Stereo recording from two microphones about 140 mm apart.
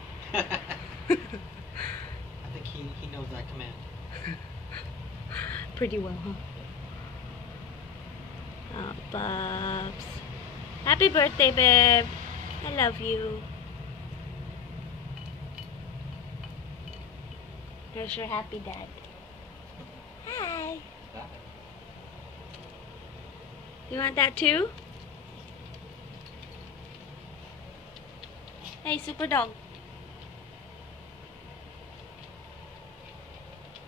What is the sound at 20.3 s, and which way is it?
Speech, 25° left (ahead or behind).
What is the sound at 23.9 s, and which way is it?
A woman's voice, 20° left (ahead or behind).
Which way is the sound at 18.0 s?
15° left (ahead or behind).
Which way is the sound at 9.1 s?
25° left (ahead or behind).